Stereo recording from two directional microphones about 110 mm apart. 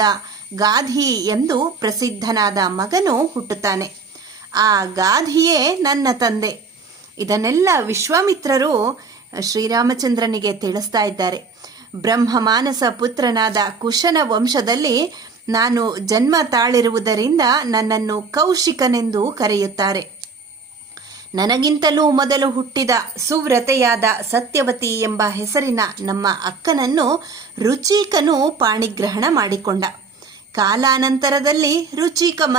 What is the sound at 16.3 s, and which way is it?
A woman's voice, 35° right (ahead or behind).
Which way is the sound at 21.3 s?
35° right (ahead or behind).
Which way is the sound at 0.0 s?
35° right (ahead or behind).